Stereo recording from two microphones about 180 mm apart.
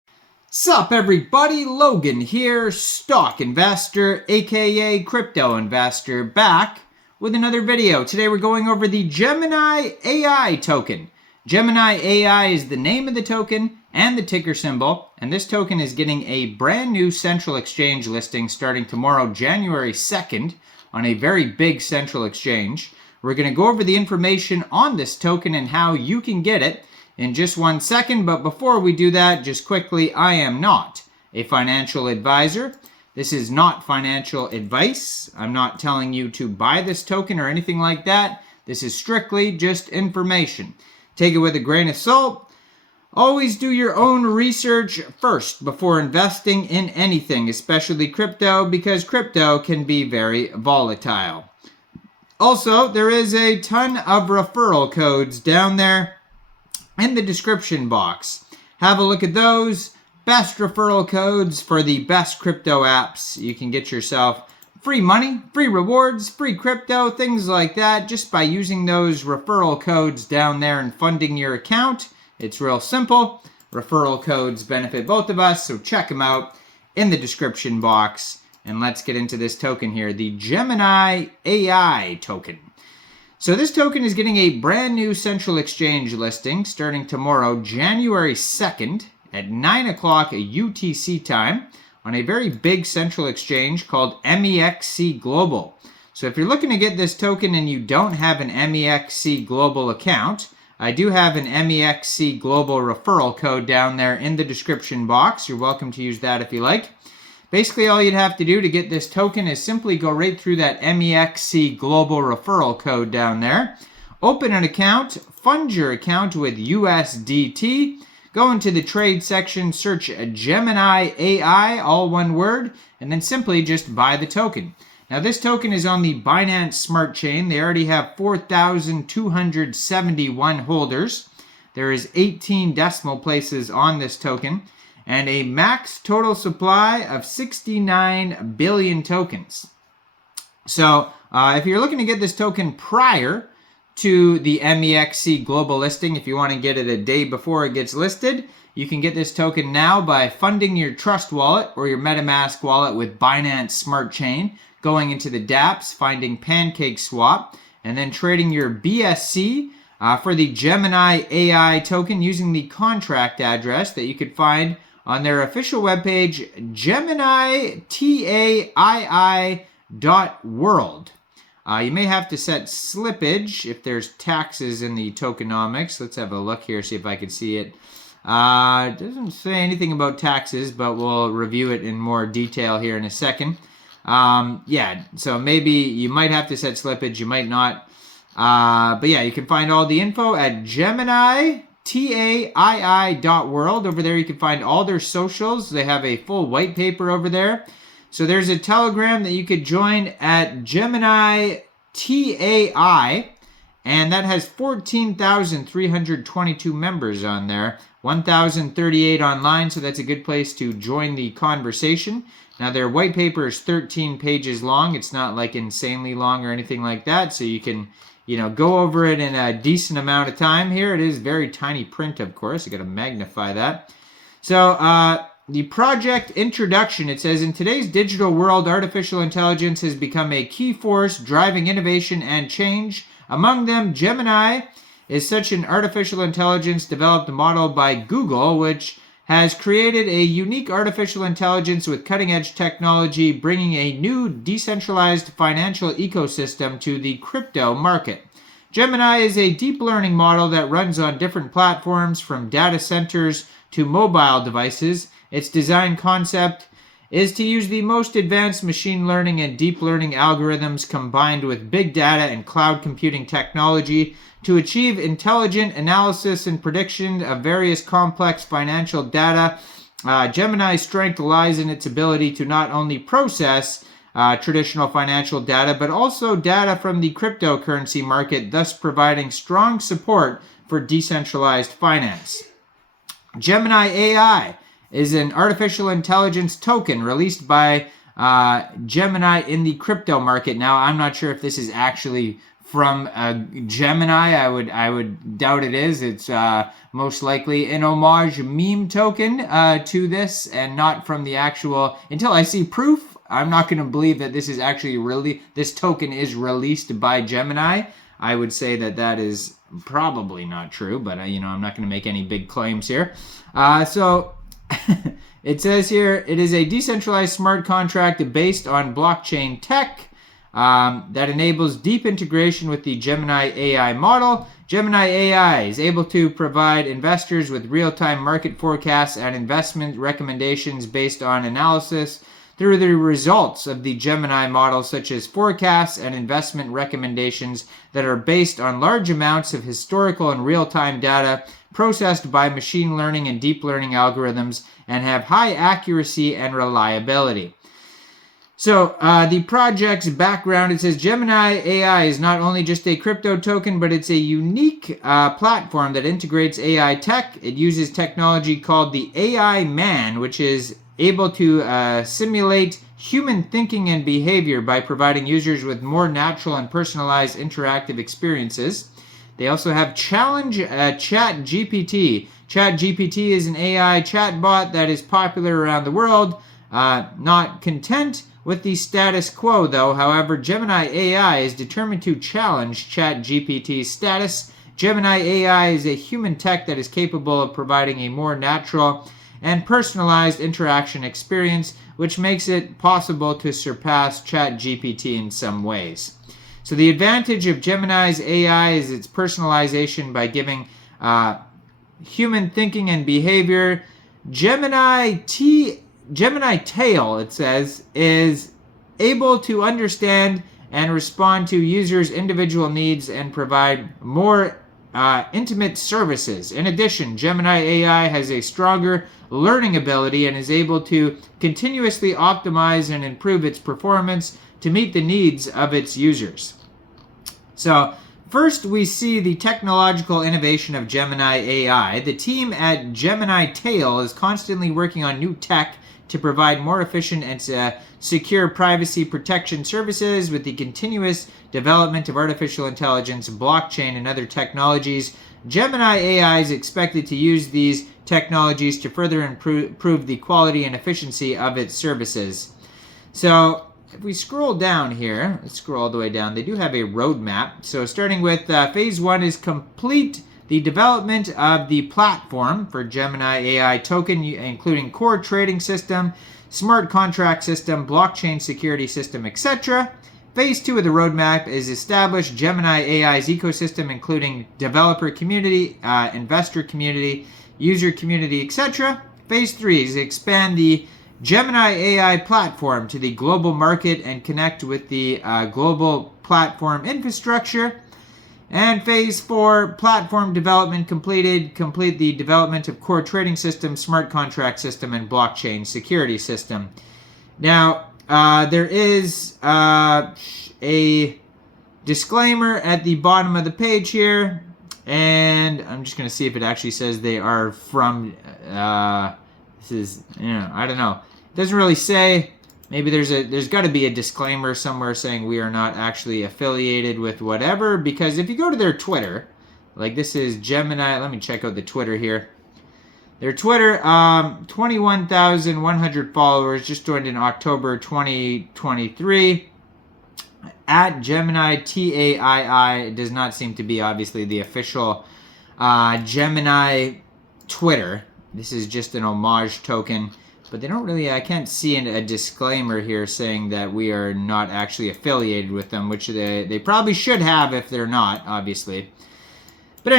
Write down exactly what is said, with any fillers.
Sup everybody, Logan here, stock investor, aka crypto investor, back with another video. Today we're going over the Gemini A I token. Gemini A I is the name of the token and the ticker symbol, and this token is getting a brand new central exchange listing starting tomorrow, January second, on a very big central exchange. We're going to go over the information on this token and how you can get it in just one second, but before we do that, just quickly, I am not a financial advisor. This is not financial advice. I'm not telling you to buy this token or anything like that. This is strictly just information. Take it with a grain of salt. Always do your own research first before investing in anything, especially crypto, because crypto can be very volatile. Also, there is a ton of referral codes down there in the description box. Have a look at those. Best referral codes for the best crypto apps. You can get yourself free money, free rewards, free crypto, things like that, just by using those referral codes down there and funding your account. It's real simple. Referral codes benefit both of us, so check them out in the description box. And let's get into this token here, the Gemini A I token. So this token is getting a brand new central exchange listing starting tomorrow, January second at nine o'clock U T C time on a very big central exchange called M E X C Global. So if you're looking to get this token and you don't have an M E X C Global account, I do have an M E X C Global referral code down there in the description box. You're welcome to use that if you like. Basically, all you'd have to do to get this token is simply go right through that M E X C Global referral code down there. Open an account, fund your account with U S D T, go into the trade section, search Gemini A I, all one word, and then simply just buy the token. Now this token is on the Binance Smart Chain. They already have four thousand two hundred seventy-one holders. There is eighteen decimal places on this token, and a max total supply of sixty-nine billion tokens. So uh, if you're looking to get this token prior to the M E X C Global listing, if you want to get it a day before it gets listed, you can get this token now by funding your Trust Wallet or your MetaMask wallet with Binance Smart Chain, going into the dApps, finding PancakeSwap, and then trading your B S C uh, for the Gemini A I token using the contract address that you could find on their official webpage, Gemini T A I I dot world. Uh, you may have to set slippage if there's taxes in the tokenomics. Let's have a look here, see if I can see it. Uh, it doesn't say anything about taxes, but we'll review it in more detail here in a second. Um, yeah, so maybe you might have to set slippage, you might not. Uh, but yeah, you can find all the info at Gemini T A I I dot world. Over there you can find all their socials. They have a full white paper over there. So there's a Telegram that you could join at Gemini T A I, and that has fourteen thousand three hundred twenty-two members on there, one thousand thirty-eight online, so that's a good place to join the conversation. Now their white paper is thirteen pages long. It's not like insanely long or anything like that, so you can, you know, go over it in a decent amount of time here. It is very tiny print, of course. You got to magnify that. So uh, the project introduction, it says, in today's digital world, artificial intelligence has become a key force driving innovation and change. Among them, Gemini is such an artificial intelligence developed model by Google, which has created a unique artificial intelligence with cutting-edge technology, bringing a new decentralized financial ecosystem to the crypto market. Gemini is a deep learning model that runs on different platforms, from data centers to mobile devices. Its design concept is to use the most advanced machine learning and deep learning algorithms combined with big data and cloud computing technology to achieve intelligent analysis and prediction of various complex financial data. Uh, Gemini's strength lies in its ability to not only process uh, traditional financial data, but also data from the cryptocurrency market, thus providing strong support for decentralized finance. Gemini A I is an artificial intelligence token released by uh, Gemini in the crypto market. Now, I'm not sure if this is actually from uh, Gemini. I would I would doubt it is. It's uh, most likely an homage meme token uh, to this, and not from the actual. Until I see proof, I'm not going to believe that this is actually really this token is released by Gemini. I would say that that is probably not true, but uh, you know, I'm not going to make any big claims here. Uh, so it says here, it is a decentralized smart contract based on blockchain tech um, that enables deep integration with the Gemini A I model. Gemini A I is able to provide investors with real-time market forecasts and investment recommendations based on analysis through the results of the Gemini model, such as forecasts and investment recommendations that are based on large amounts of historical and real-time data processed by machine learning and deep learning algorithms and have high accuracy and reliability. So uh, the project's background, it says Gemini A I is not only just a crypto token, but it's a unique uh, platform that integrates A I tech. It uses technology called the A I Man, which is able to uh, simulate human thinking and behavior by providing users with more natural and personalized interactive experiences. They also have Challenge uh, Chat G P T. Chat G P T is an A I chatbot that is popular around the world. Uh, not content with the status quo, though, however, Gemini A I is determined to challenge Chat G P T's status. Gemini A I is a human tech that is capable of providing a more natural and personalized interaction experience, which makes it possible to surpass Chat G P T in some ways. So the advantage of Gemini's A I is its personalization by giving uh, human thinking and behavior. Gemini T, Gemini Tail, it says, is able to understand and respond to users' individual needs and provide more uh, intimate services. In addition, Gemini A I has a stronger learning ability and is able to continuously optimize and improve its performance to meet the needs of its users. So first we see the technological innovation of Gemini A I. The team at Gemini Tail is constantly working on new tech to provide more efficient and uh, secure privacy protection services. With the continuous development of artificial intelligence, blockchain, and other technologies, Gemini A I is expected to use these technologies to further improve, improve the quality and efficiency of its services. So if we scroll down here, let's scroll all the way down, they do have a roadmap. So starting with uh, phase one is complete the development of the platform for Gemini A I token, including core trading system, smart contract system, blockchain security system, et cetera. Phase two of the roadmap is establish Gemini A I's ecosystem, including developer community, uh, investor community, user community, et cetera. Phase three is expand the Gemini A I platform to the global market and connect with the uh, global platform infrastructure. And phase four, platform development completed. Complete the development of core trading system, smart contract system, and blockchain security system. Now, uh, there is uh, a disclaimer at the bottom of the page here. And I'm just going to see if it actually says they are from, uh, this is, you know, I don't know. It doesn't really say. Maybe there's a there's got to be a disclaimer somewhere saying we are not actually affiliated with whatever, because if you go to their Twitter, like this is Gemini, let me check out the Twitter here. Their Twitter, um, twenty-one thousand one hundred followers, just joined in October twenty twenty-three. At Gemini T A I I, it does not seem to be obviously the official uh, Gemini Twitter. This is just an homage token. But they don't really, I can't see a disclaimer here saying that we are not actually affiliated with them, which they, they probably should have if they're not, obviously.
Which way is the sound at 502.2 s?
20° left (ahead or behind).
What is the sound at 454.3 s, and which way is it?
Speech, 25° left (ahead or behind).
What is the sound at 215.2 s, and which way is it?
Speech, 20° left (ahead or behind).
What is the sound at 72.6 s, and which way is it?
Speech, 25° left (ahead or behind).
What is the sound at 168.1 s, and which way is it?
Speech, 25° left (ahead or behind).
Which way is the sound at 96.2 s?
25° left (ahead or behind).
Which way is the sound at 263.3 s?
20° left (ahead or behind).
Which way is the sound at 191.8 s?
25° left (ahead or behind).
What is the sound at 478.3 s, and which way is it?
Speech, 20° left (ahead or behind).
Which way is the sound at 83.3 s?
25° left (ahead or behind).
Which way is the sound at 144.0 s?
25° left (ahead or behind).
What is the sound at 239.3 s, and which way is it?
Speech, 25° left (ahead or behind).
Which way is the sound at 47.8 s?
20° left (ahead or behind).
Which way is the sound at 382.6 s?
20° left (ahead or behind).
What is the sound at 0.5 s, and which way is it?
Speech, 20° left (ahead or behind).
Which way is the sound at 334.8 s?
25° left (ahead or behind).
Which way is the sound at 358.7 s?
20° left (ahead or behind).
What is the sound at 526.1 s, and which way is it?
Speech, 25° left (ahead or behind).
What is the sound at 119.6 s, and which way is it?
Speech, 25° left (ahead or behind).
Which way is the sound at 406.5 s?
25° left (ahead or behind).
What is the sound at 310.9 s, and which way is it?
Speech, 20° left (ahead or behind).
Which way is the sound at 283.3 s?
25° left (ahead or behind).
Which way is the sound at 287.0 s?
25° left (ahead or behind).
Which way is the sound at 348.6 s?
25° left (ahead or behind).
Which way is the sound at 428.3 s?
25° left (ahead or behind).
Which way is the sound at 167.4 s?
25° left (ahead or behind).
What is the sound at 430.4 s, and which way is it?
Speech, 20° left (ahead or behind).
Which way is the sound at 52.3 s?
25° left (ahead or behind).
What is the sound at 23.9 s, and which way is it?
Speech, 20° left (ahead or behind).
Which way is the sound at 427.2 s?
20° left (ahead or behind).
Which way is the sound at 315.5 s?
25° left (ahead or behind).